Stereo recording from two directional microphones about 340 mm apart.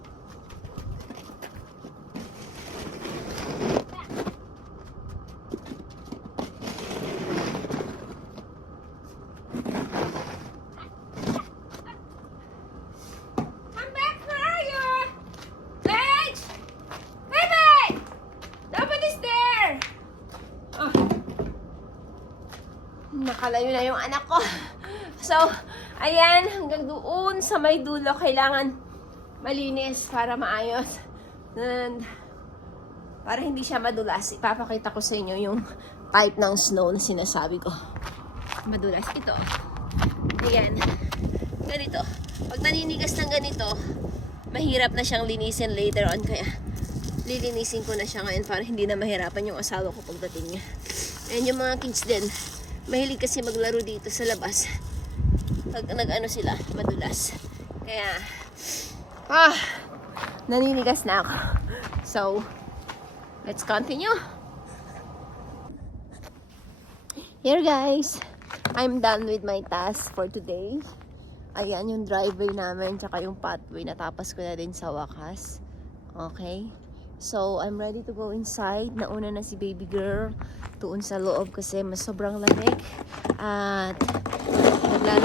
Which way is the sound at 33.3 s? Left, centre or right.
Centre.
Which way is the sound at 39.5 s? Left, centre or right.
Centre.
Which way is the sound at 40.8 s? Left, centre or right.
Centre.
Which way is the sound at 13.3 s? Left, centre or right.
Centre.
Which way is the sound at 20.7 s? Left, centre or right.
Centre.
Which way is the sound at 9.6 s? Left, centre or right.
Centre.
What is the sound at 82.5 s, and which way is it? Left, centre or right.
Speech, centre.